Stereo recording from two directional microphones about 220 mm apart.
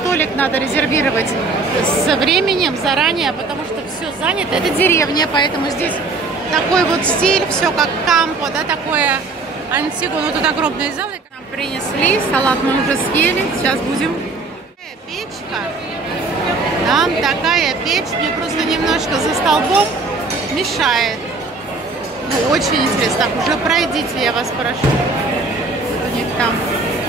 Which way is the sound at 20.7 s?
Centre (ahead or behind).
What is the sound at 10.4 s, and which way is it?
Speech, 5° right (ahead or behind).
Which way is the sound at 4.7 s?
10° left (ahead or behind).